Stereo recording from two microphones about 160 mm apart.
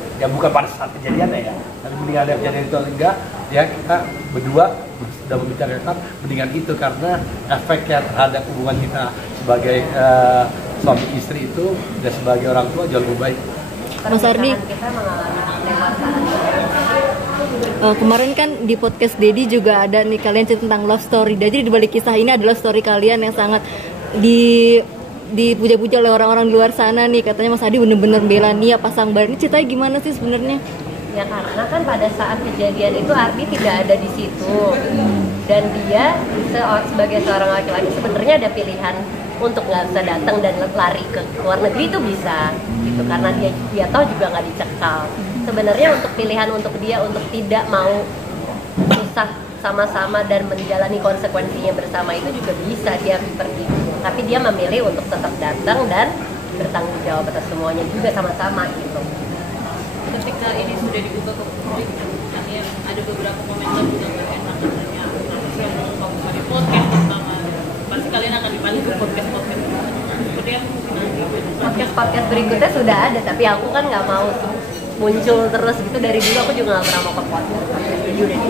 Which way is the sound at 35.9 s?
5° right (ahead or behind).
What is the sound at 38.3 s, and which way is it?
A woman's voice, 5° right (ahead or behind).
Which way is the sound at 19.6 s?
50° right (ahead or behind).